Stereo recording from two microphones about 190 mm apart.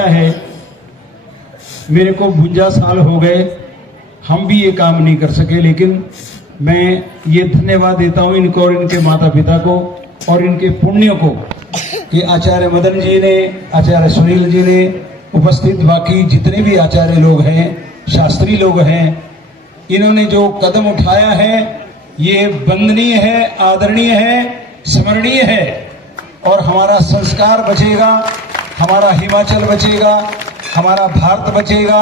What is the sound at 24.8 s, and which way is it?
A man's voice, 65° right (ahead or behind).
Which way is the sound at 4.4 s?
45° right (ahead or behind).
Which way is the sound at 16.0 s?
60° right (ahead or behind).